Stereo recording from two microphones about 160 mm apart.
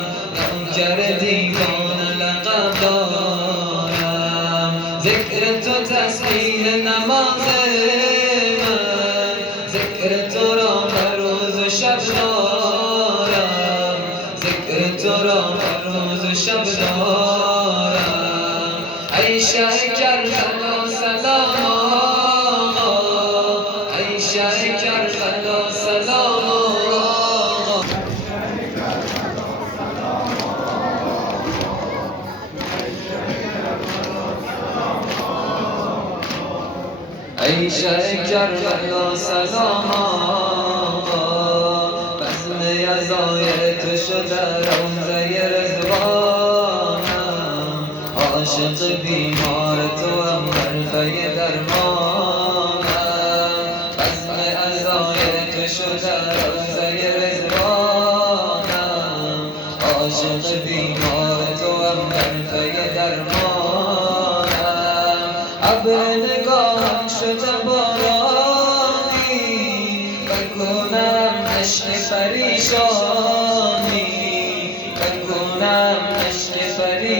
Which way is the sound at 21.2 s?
35° right (ahead or behind).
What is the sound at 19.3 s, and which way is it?
Speech, 35° right (ahead or behind).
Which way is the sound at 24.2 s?
35° right (ahead or behind).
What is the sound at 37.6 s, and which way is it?
Music, centre (ahead or behind).